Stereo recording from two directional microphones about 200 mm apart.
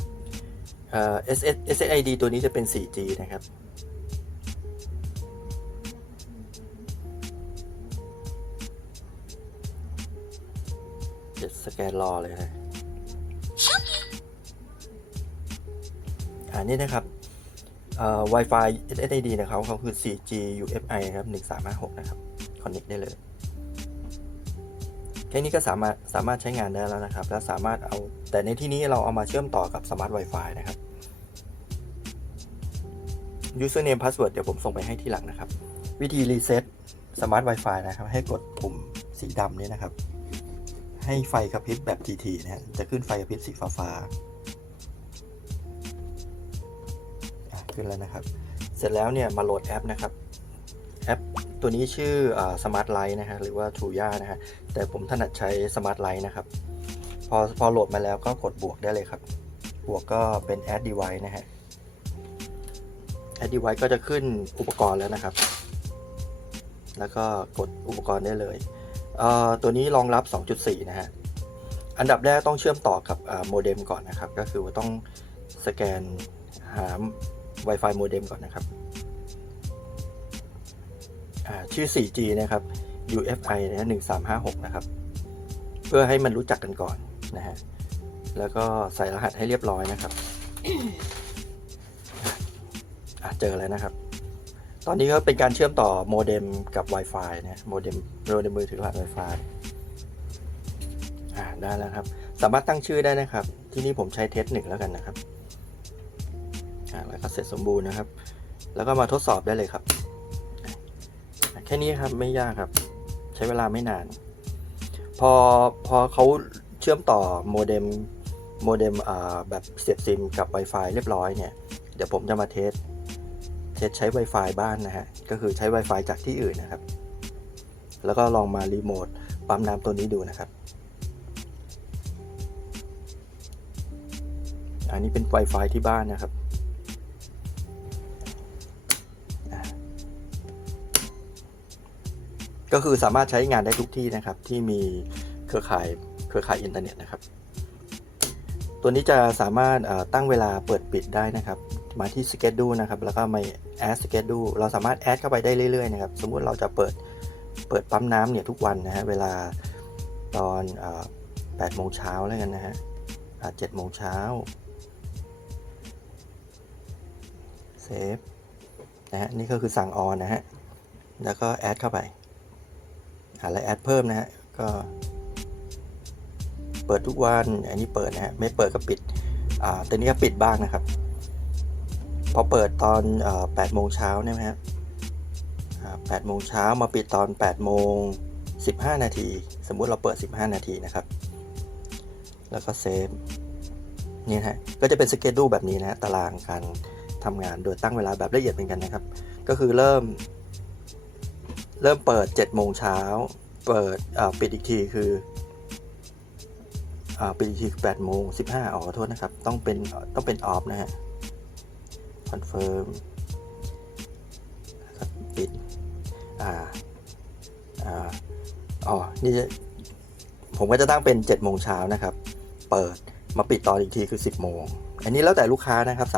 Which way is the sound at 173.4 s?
20° right (ahead or behind).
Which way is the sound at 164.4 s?
Centre (ahead or behind).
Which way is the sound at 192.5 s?
25° right (ahead or behind).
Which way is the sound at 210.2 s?
20° right (ahead or behind).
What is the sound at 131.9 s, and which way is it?
Music, centre (ahead or behind).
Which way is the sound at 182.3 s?
20° right (ahead or behind).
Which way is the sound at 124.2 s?
10° right (ahead or behind).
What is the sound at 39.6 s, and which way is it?
Music, centre (ahead or behind).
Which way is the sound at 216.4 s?
20° right (ahead or behind).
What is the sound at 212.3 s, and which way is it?
Speech, 20° right (ahead or behind).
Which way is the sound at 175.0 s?
Centre (ahead or behind).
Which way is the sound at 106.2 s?
5° right (ahead or behind).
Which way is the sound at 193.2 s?
Centre (ahead or behind).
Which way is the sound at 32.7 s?
Centre (ahead or behind).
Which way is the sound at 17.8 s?
Centre (ahead or behind).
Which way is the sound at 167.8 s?
20° right (ahead or behind).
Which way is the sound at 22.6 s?
5° right (ahead or behind).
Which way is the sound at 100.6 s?
Centre (ahead or behind).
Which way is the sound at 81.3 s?
10° right (ahead or behind).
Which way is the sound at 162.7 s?
Centre (ahead or behind).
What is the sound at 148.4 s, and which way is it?
Music, 5° right (ahead or behind).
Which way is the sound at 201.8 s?
15° right (ahead or behind).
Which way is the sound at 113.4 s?
5° right (ahead or behind).